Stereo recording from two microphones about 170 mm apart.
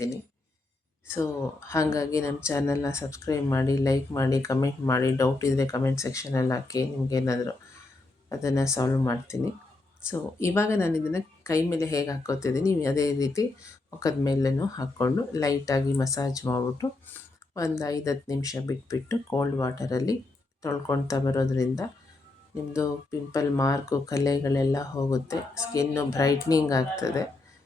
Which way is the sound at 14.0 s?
20° left (ahead or behind).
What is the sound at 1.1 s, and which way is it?
Speech, 15° left (ahead or behind).